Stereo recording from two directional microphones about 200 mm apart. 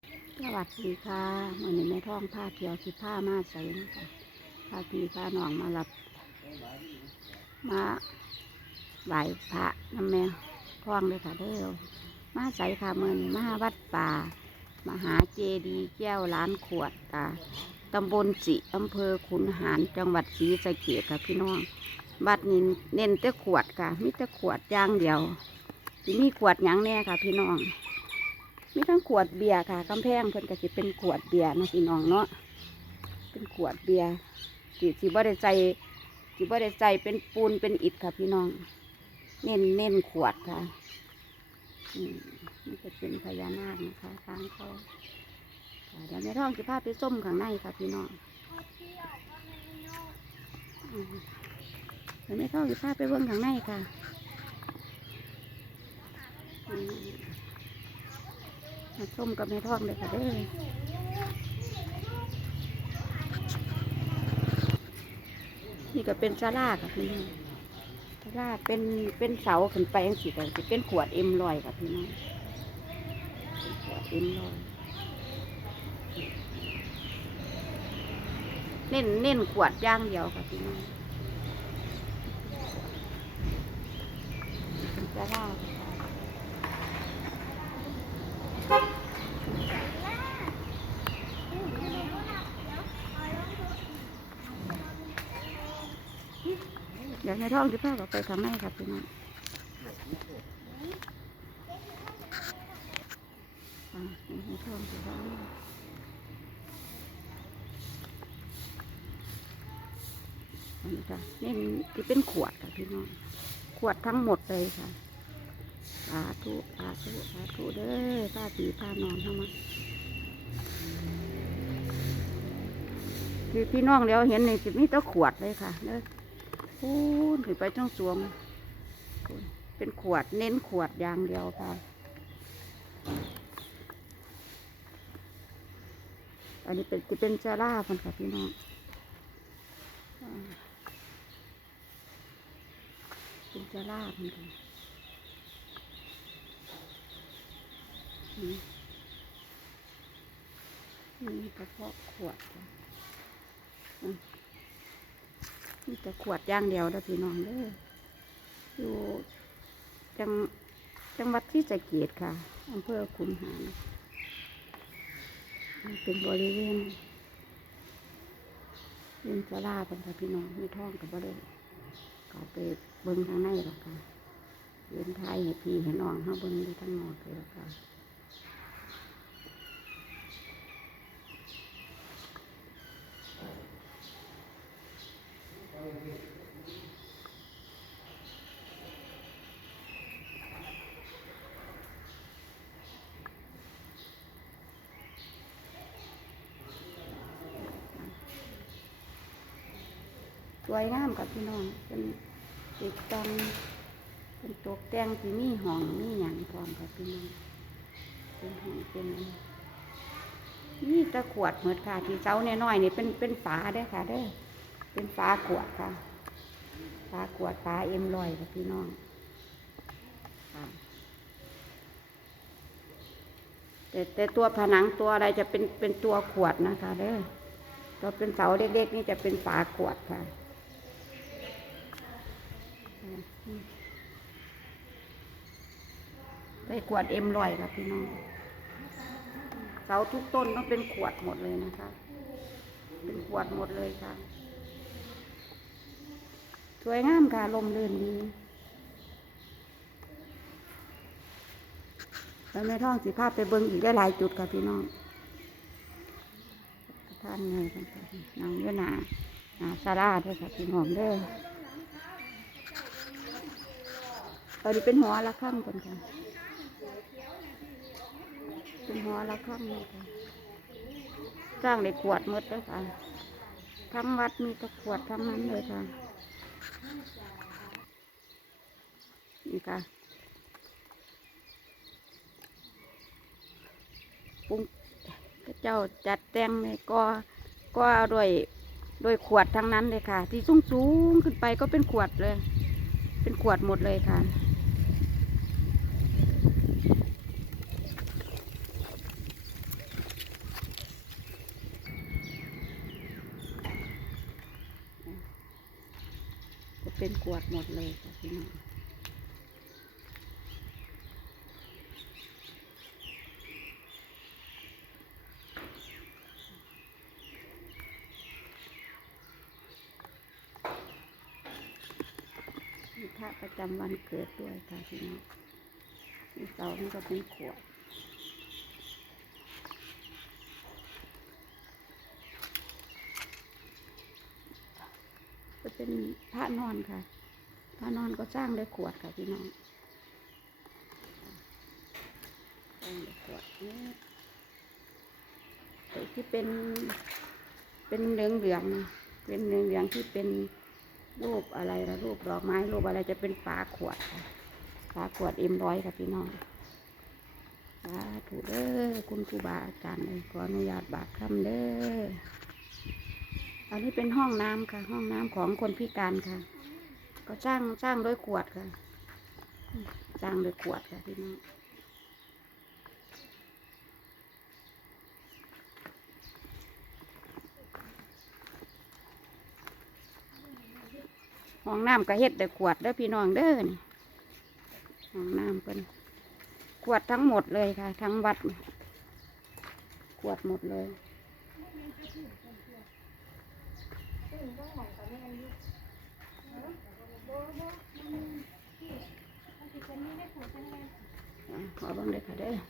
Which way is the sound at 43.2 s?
10° left (ahead or behind).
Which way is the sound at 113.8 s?
10° left (ahead or behind).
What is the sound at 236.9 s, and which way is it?
Speech, 10° left (ahead or behind).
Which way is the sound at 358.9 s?
10° right (ahead or behind).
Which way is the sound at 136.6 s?
20° left (ahead or behind).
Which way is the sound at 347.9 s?
5° left (ahead or behind).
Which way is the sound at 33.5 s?
5° left (ahead or behind).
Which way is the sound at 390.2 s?
15° left (ahead or behind).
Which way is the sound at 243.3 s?
5° right (ahead or behind).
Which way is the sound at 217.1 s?
10° left (ahead or behind).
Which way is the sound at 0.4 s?
5° left (ahead or behind).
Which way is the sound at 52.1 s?
Centre (ahead or behind).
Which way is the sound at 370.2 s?
5° left (ahead or behind).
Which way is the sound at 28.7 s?
10° left (ahead or behind).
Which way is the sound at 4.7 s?
Centre (ahead or behind).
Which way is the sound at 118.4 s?
Centre (ahead or behind).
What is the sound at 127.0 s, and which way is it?
Speech, 5° right (ahead or behind).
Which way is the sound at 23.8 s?
Centre (ahead or behind).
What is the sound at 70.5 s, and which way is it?
Speech, 5° right (ahead or behind).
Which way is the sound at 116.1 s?
10° left (ahead or behind).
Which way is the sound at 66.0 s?
Centre (ahead or behind).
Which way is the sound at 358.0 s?
10° right (ahead or behind).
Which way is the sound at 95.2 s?
5° left (ahead or behind).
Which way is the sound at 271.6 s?
Centre (ahead or behind).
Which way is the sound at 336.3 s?
5° right (ahead or behind).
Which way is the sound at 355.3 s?
Centre (ahead or behind).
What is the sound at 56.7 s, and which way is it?
Speech, 5° left (ahead or behind).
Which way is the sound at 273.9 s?
10° left (ahead or behind).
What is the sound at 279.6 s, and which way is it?
Speech, 5° left (ahead or behind).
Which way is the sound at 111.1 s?
Centre (ahead or behind).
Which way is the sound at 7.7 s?
5° left (ahead or behind).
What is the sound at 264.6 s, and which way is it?
Speech, 10° left (ahead or behind).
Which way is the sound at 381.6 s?
Centre (ahead or behind).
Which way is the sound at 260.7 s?
5° left (ahead or behind).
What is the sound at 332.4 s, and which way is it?
Bird flight, 15° right (ahead or behind).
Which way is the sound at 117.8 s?
5° left (ahead or behind).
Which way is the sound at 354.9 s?
5° right (ahead or behind).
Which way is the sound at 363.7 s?
5° left (ahead or behind).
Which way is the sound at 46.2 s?
Centre (ahead or behind).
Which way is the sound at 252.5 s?
10° left (ahead or behind).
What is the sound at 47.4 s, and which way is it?
Speech, 5° right (ahead or behind).